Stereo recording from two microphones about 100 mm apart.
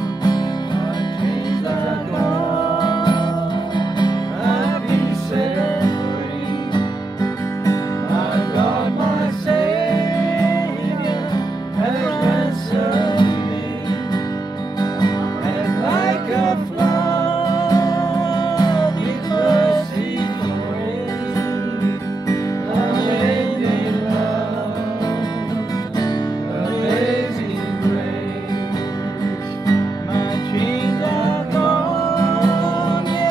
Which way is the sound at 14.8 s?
45° left (ahead or behind).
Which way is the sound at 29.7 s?
40° left (ahead or behind).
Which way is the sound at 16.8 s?
40° left (ahead or behind).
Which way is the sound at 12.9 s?
45° left (ahead or behind).